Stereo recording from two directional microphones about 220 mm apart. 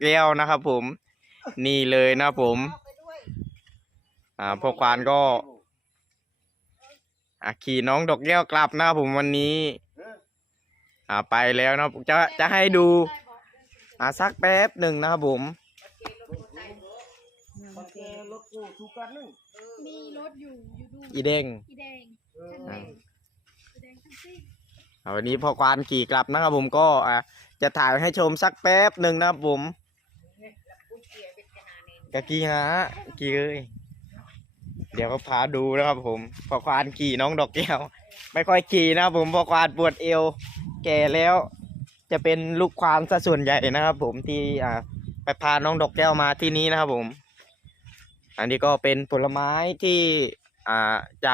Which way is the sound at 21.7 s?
45° left (ahead or behind).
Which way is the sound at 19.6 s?
50° left (ahead or behind).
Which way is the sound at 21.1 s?
20° left (ahead or behind).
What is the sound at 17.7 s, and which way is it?
Speech, centre (ahead or behind).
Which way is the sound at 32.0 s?
15° left (ahead or behind).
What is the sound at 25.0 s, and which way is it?
Speech, 20° left (ahead or behind).